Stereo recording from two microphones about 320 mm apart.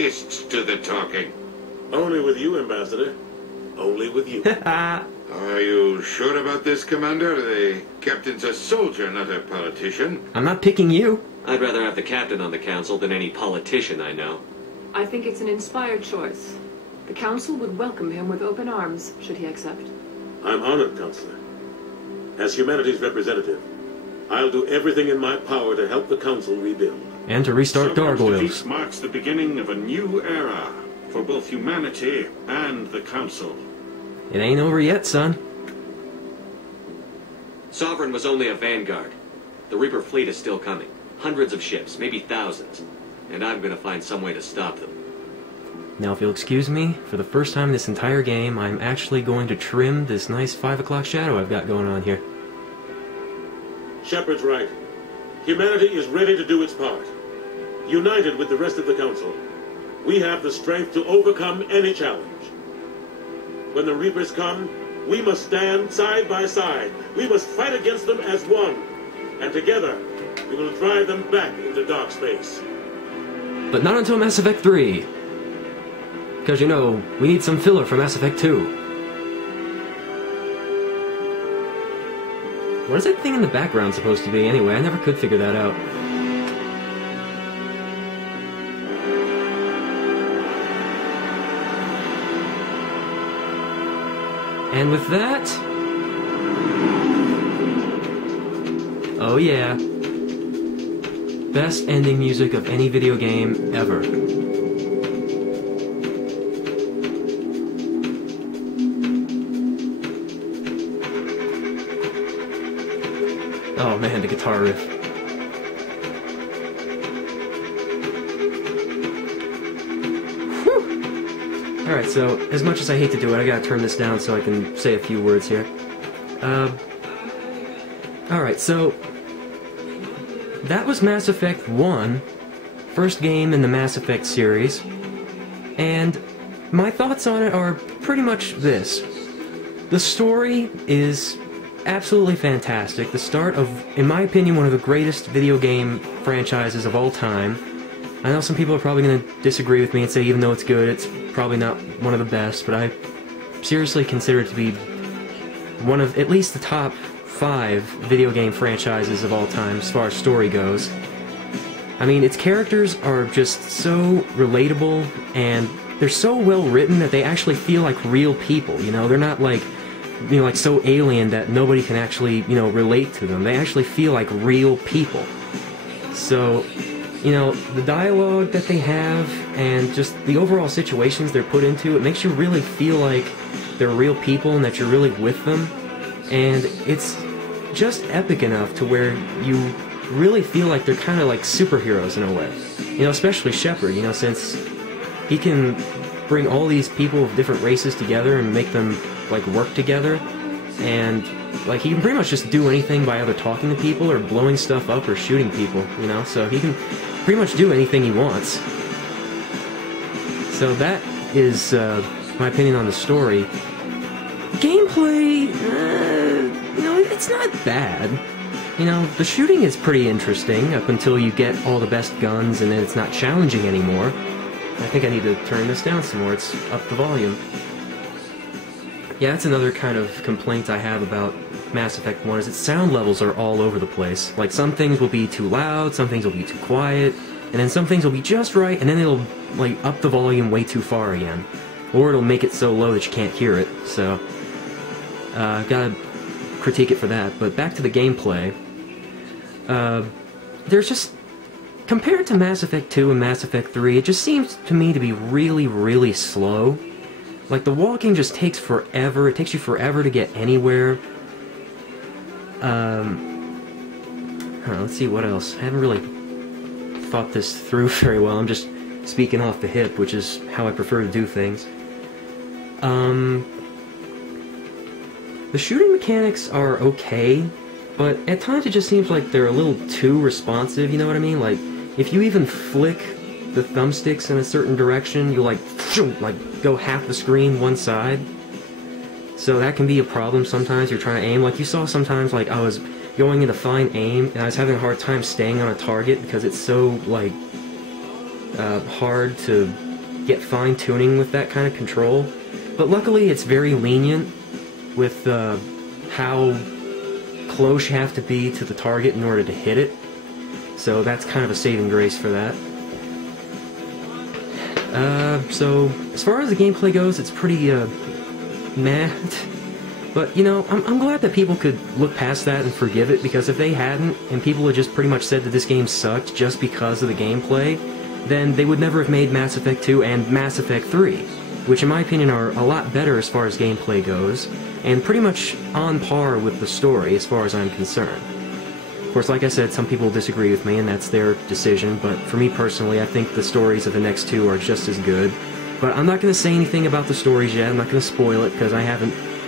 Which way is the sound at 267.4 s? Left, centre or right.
Centre.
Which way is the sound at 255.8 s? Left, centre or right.
Centre.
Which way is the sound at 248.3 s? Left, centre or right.
Right.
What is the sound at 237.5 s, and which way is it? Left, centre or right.
Speech, centre.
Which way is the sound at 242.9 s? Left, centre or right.
Centre.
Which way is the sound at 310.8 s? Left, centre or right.
Centre.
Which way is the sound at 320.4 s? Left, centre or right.
Centre.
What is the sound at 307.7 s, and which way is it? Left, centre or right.
Speech, centre.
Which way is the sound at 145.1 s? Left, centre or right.
Centre.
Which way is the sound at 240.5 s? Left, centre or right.
Centre.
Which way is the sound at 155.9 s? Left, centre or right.
Centre.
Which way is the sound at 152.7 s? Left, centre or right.
Centre.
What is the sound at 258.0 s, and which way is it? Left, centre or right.
Speech, centre.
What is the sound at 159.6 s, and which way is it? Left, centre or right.
Speech, centre.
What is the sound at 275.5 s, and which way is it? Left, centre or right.
Speech, centre.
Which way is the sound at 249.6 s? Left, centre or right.
Centre.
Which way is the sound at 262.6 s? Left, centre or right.
Centre.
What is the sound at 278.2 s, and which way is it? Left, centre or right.
Speech, centre.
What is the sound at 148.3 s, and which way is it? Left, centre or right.
Speech, centre.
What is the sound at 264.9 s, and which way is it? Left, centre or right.
Speech, centre.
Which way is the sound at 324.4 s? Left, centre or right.
Centre.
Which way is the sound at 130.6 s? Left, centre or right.
Centre.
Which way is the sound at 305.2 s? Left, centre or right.
Centre.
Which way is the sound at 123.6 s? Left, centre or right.
Centre.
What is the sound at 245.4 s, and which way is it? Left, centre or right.
Speech, centre.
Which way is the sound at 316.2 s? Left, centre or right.
Centre.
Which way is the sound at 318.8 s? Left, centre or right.
Centre.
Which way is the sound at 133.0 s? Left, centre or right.
Centre.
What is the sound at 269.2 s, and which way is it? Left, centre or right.
Speech, centre.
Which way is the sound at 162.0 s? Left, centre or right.
Centre.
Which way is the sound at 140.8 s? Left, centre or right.
Centre.